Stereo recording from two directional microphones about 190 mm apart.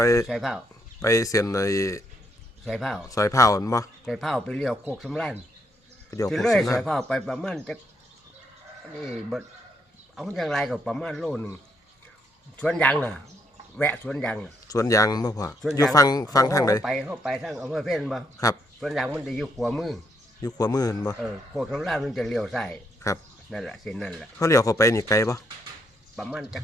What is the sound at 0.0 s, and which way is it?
Speech, 15° left (ahead or behind).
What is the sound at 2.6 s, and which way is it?
Speech, centre (ahead or behind).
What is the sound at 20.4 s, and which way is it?
Speech, 20° left (ahead or behind).